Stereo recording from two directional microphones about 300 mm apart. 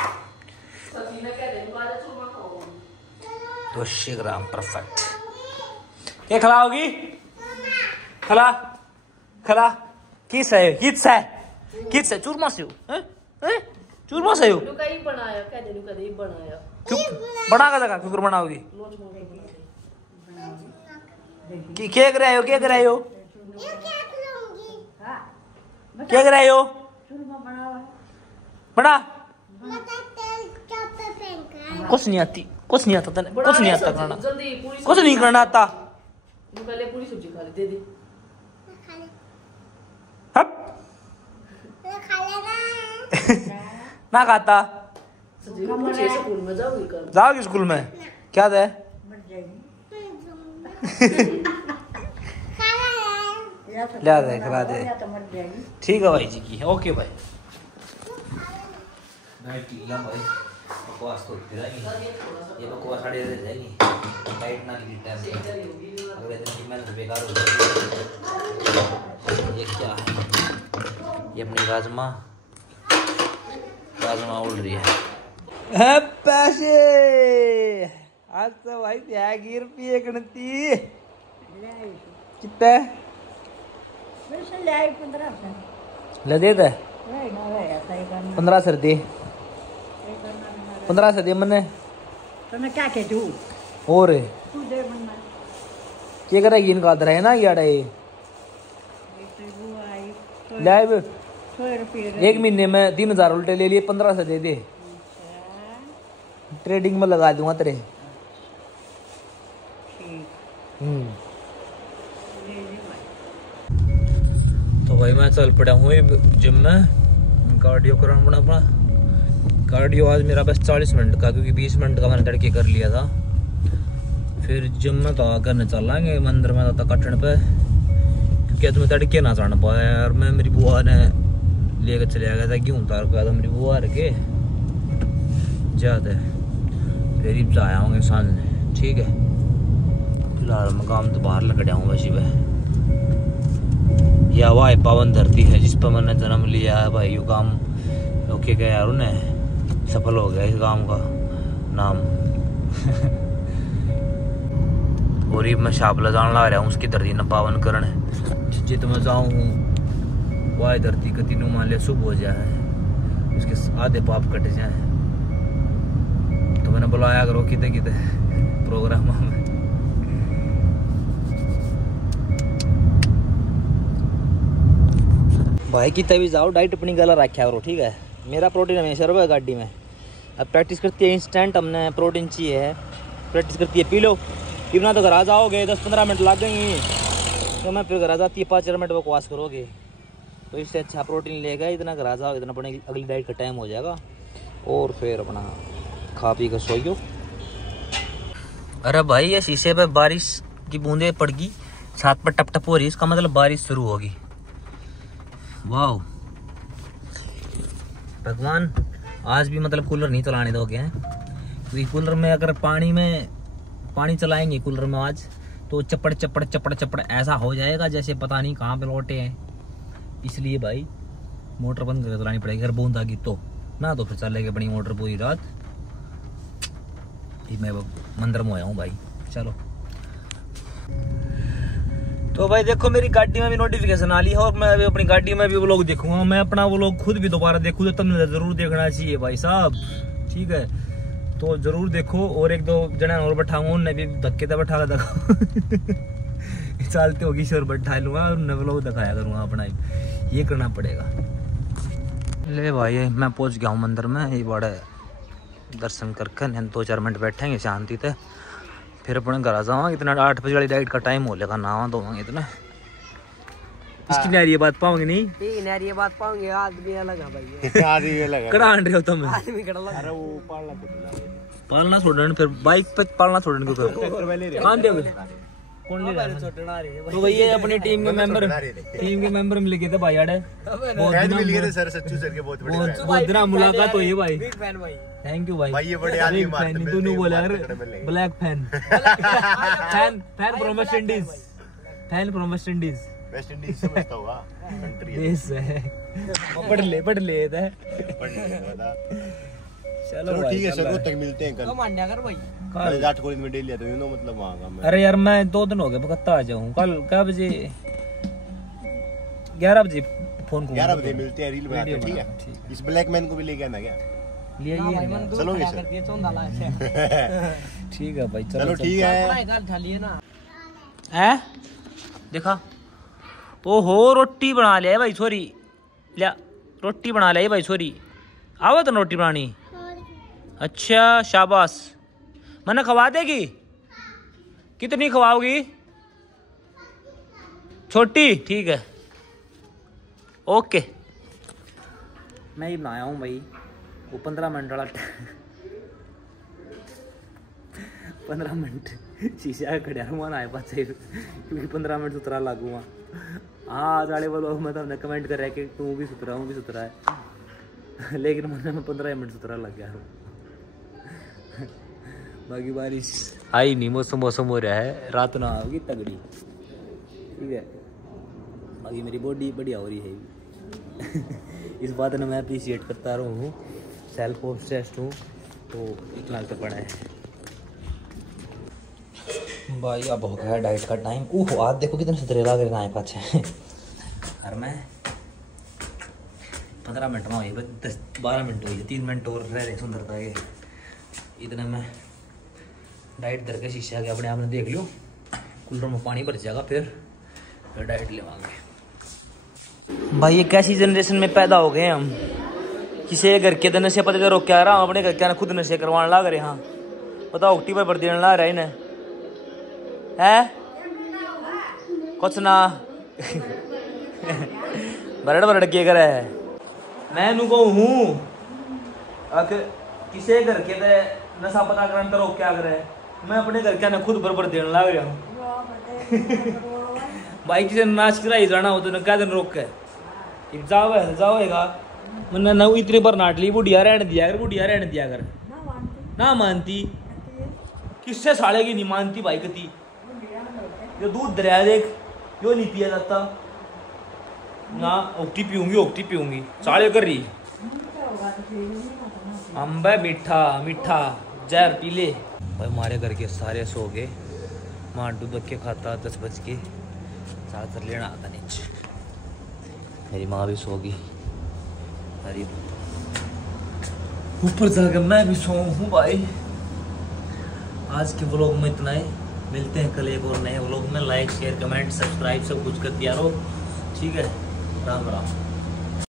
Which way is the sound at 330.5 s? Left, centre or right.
Centre.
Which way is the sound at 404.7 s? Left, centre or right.
Centre.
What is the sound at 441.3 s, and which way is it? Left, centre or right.
Speech, centre.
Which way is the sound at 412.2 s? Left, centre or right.
Centre.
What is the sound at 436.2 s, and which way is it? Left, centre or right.
Speech, centre.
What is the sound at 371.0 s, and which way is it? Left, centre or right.
Speech, centre.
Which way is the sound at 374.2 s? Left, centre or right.
Centre.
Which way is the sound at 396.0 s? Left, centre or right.
Centre.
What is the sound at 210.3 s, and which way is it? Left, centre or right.
Speech, centre.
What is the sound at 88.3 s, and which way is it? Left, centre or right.
Speech, centre.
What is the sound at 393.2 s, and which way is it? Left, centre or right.
Speech, centre.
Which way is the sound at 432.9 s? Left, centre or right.
Centre.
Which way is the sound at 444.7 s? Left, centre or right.
Centre.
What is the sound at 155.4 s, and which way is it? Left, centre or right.
Speech, centre.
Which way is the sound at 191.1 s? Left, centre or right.
Left.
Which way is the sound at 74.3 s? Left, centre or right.
Centre.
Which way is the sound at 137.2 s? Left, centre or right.
Centre.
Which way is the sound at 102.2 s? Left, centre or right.
Centre.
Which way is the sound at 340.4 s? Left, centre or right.
Centre.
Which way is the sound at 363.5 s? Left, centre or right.
Centre.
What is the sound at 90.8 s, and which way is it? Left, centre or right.
Speech, centre.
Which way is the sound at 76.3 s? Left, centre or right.
Centre.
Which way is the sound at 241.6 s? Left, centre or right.
Centre.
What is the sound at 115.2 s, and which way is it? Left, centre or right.
Speech, centre.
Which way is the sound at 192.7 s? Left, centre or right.
Centre.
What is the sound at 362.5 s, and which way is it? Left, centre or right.
A man's voice, centre.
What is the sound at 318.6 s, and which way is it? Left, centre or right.
Speech, right.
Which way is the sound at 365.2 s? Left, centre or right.
Right.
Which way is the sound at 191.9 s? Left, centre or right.
Centre.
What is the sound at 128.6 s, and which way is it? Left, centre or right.
Speech, centre.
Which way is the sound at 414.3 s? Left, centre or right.
Centre.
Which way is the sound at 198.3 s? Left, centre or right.
Centre.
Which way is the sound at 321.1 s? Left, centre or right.
Centre.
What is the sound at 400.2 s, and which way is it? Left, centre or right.
A man's voice, centre.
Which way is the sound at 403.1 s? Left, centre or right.
Centre.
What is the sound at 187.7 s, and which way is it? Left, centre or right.
Speech, centre.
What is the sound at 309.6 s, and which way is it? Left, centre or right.
Speech, centre.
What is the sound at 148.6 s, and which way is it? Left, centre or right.
Speech, centre.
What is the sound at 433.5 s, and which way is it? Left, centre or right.
A man's voice, left.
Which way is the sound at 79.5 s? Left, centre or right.
Centre.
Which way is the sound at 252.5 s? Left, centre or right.
Centre.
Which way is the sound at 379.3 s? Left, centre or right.
Centre.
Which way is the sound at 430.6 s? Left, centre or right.
Centre.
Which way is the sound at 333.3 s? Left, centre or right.
Centre.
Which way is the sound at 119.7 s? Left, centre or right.
Centre.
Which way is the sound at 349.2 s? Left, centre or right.
Centre.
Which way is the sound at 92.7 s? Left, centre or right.
Centre.